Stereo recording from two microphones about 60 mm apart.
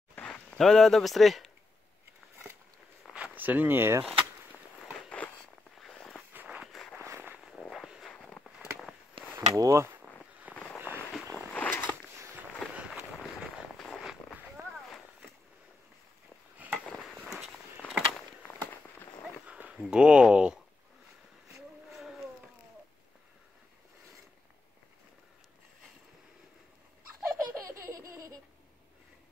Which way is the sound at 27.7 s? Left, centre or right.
Right.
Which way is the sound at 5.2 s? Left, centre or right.
Left.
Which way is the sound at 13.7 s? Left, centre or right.
Centre.